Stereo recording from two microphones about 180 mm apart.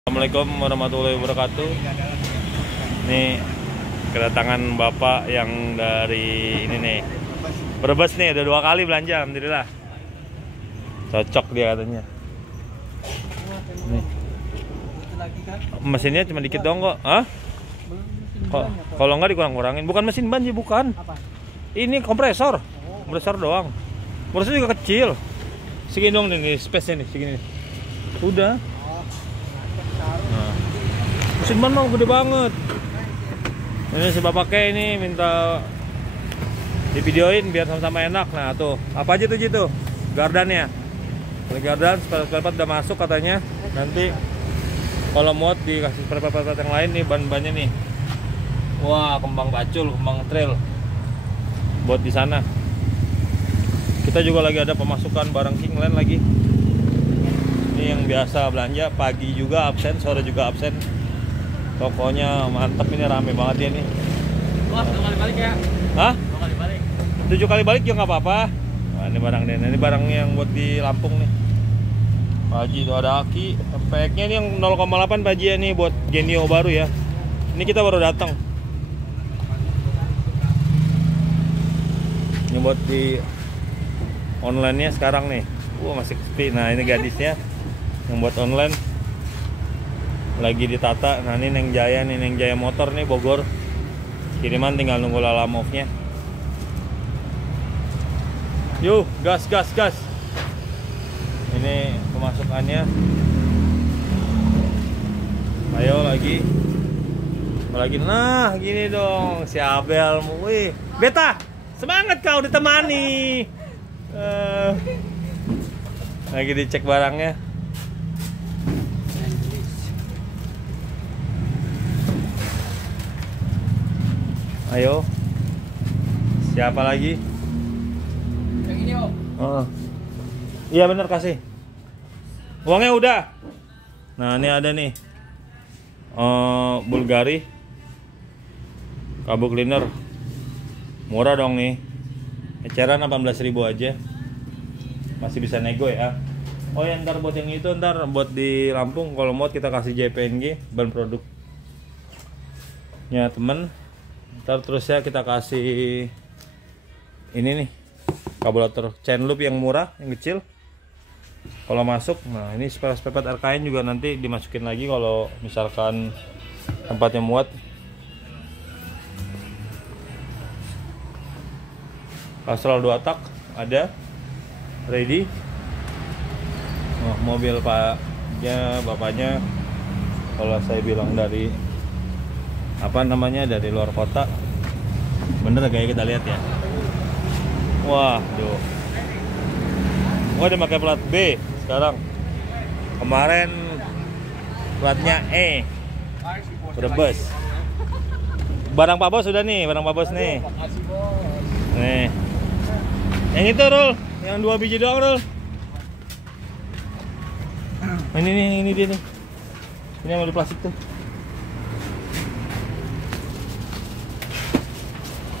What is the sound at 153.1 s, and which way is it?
Speech, 40° right (ahead or behind).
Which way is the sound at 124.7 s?
10° right (ahead or behind).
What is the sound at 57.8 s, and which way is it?
Speech, centre (ahead or behind).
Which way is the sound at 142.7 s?
20° right (ahead or behind).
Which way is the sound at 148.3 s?
15° right (ahead or behind).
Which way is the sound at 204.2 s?
20° left (ahead or behind).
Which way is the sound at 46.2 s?
10° right (ahead or behind).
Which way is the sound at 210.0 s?
35° left (ahead or behind).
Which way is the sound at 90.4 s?
5° right (ahead or behind).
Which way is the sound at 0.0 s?
Centre (ahead or behind).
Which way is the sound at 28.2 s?
75° right (ahead or behind).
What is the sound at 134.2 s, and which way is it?
A man's voice, 55° right (ahead or behind).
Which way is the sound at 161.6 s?
10° right (ahead or behind).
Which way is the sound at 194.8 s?
20° right (ahead or behind).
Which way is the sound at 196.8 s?
10° right (ahead or behind).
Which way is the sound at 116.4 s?
Centre (ahead or behind).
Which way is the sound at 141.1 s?
5° right (ahead or behind).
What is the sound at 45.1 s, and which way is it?
Speech, 30° right (ahead or behind).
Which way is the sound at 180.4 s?
10° left (ahead or behind).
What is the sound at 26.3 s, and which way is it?
Speech, 45° right (ahead or behind).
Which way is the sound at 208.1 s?
25° left (ahead or behind).